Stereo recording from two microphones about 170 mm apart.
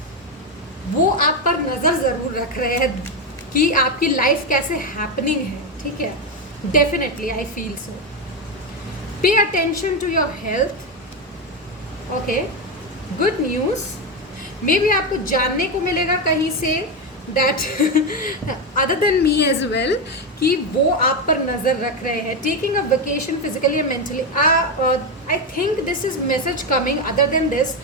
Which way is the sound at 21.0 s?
55° left (ahead or behind).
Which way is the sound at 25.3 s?
55° left (ahead or behind).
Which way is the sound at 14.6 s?
55° left (ahead or behind).